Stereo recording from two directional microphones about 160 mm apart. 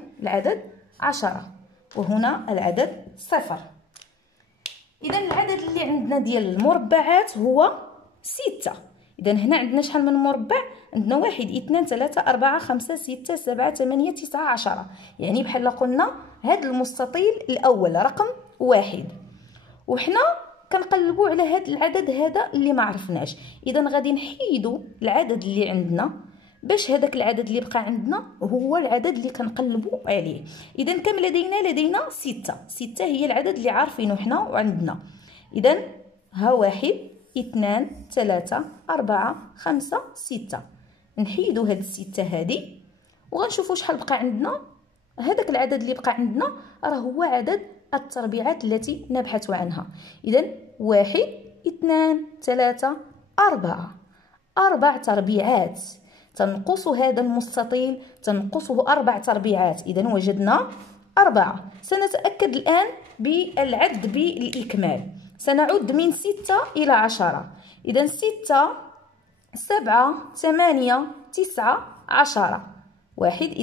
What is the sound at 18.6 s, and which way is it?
A woman's voice, 30° left (ahead or behind).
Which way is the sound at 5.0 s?
20° left (ahead or behind).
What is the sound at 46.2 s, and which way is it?
A woman's voice, 10° left (ahead or behind).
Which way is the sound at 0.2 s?
20° left (ahead or behind).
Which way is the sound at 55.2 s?
25° left (ahead or behind).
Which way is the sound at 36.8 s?
30° left (ahead or behind).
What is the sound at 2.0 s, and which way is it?
A woman's voice, 30° left (ahead or behind).